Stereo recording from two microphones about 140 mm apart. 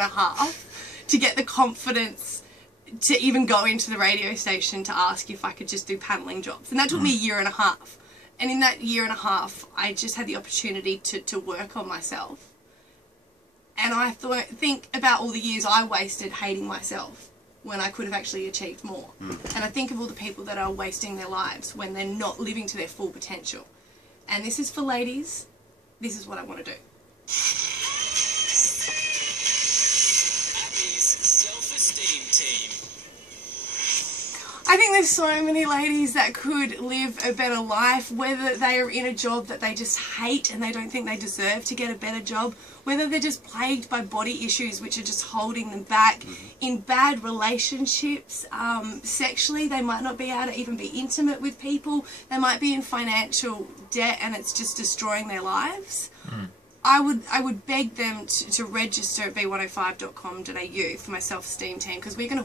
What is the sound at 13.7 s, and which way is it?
Speech, 5° right (ahead or behind).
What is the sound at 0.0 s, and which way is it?
Speech, 10° right (ahead or behind).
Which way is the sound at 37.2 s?
10° right (ahead or behind).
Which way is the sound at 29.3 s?
60° right (ahead or behind).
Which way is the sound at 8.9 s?
5° right (ahead or behind).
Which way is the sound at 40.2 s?
15° right (ahead or behind).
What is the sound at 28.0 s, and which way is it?
Music, 55° right (ahead or behind).